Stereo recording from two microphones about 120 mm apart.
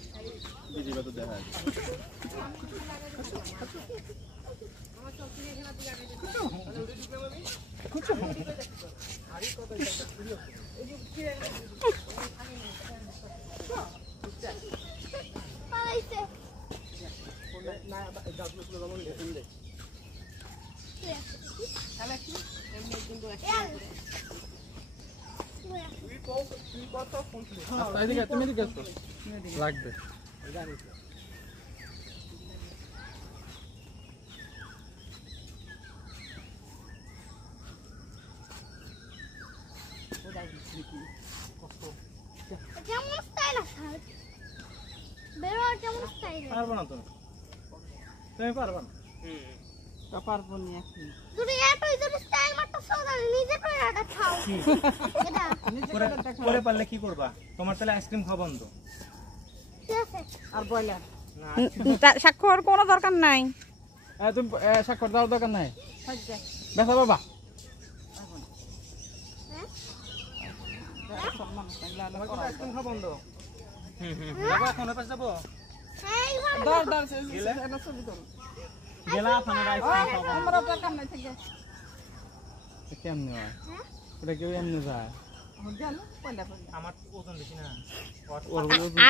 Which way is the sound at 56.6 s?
25° left (ahead or behind).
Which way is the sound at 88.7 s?
10° left (ahead or behind).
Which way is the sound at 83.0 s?
25° left (ahead or behind).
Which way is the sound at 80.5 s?
10° left (ahead or behind).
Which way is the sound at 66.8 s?
30° left (ahead or behind).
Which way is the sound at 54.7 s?
50° left (ahead or behind).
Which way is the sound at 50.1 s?
20° left (ahead or behind).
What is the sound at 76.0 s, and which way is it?
Children playing, 10° right (ahead or behind).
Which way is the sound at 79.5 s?
10° right (ahead or behind).